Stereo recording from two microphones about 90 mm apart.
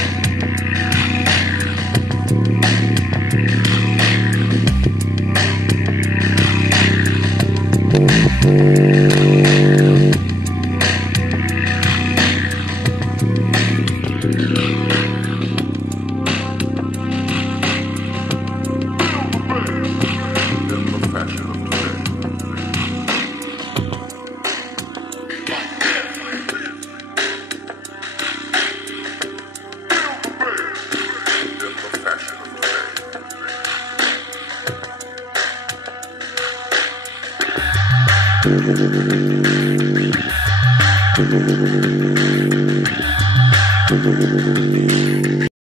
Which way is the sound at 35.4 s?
40° right (ahead or behind).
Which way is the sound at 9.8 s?
45° right (ahead or behind).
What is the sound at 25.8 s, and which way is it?
Music, 20° right (ahead or behind).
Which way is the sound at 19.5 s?
20° right (ahead or behind).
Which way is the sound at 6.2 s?
40° right (ahead or behind).